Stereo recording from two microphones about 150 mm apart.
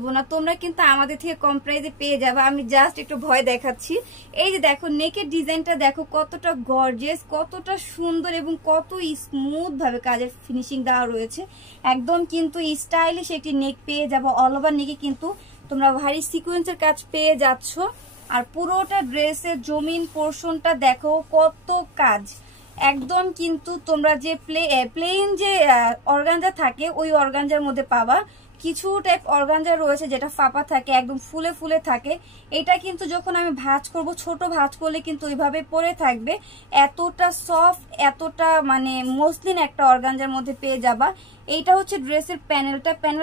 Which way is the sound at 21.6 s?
45° right (ahead or behind).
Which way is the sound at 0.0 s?
50° right (ahead or behind).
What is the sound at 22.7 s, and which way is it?
Speech, 45° right (ahead or behind).